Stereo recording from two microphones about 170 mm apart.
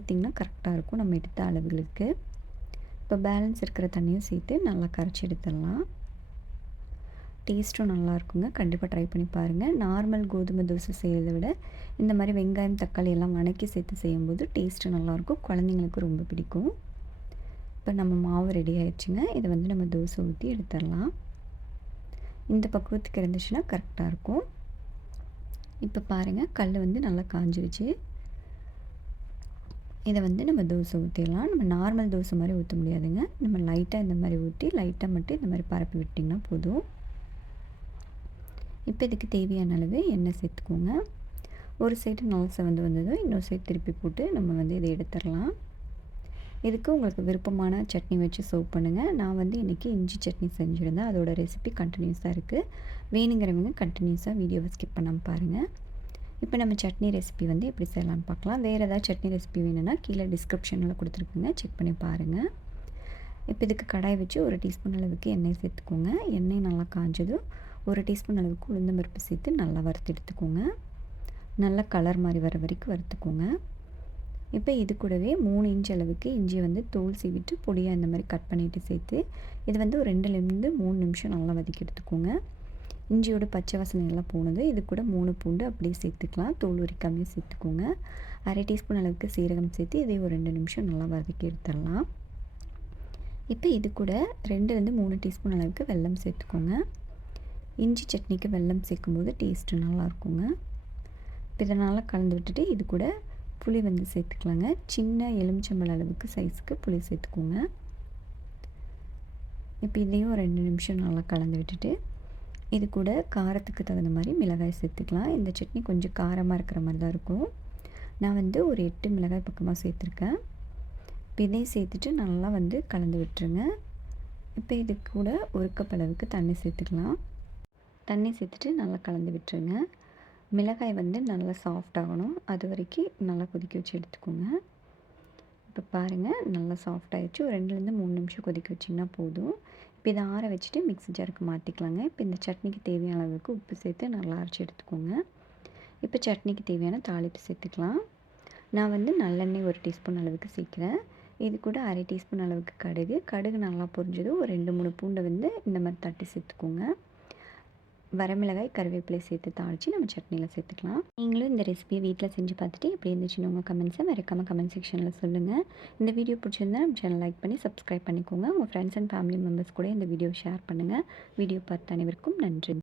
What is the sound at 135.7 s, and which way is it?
Speech, 25° right (ahead or behind).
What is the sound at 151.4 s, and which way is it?
A woman's voice, 20° right (ahead or behind).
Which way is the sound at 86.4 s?
20° right (ahead or behind).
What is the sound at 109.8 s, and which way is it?
Speech, 20° right (ahead or behind).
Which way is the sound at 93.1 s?
20° right (ahead or behind).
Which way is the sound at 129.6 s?
20° right (ahead or behind).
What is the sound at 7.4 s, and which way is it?
Speech, 20° right (ahead or behind).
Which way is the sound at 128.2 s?
25° right (ahead or behind).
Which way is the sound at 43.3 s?
20° right (ahead or behind).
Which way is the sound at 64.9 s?
20° right (ahead or behind).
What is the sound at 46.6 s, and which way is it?
A woman's voice, 20° right (ahead or behind).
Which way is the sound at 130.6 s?
20° right (ahead or behind).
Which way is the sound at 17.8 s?
20° right (ahead or behind).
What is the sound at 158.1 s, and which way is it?
A woman's voice, 20° right (ahead or behind).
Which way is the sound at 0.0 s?
20° right (ahead or behind).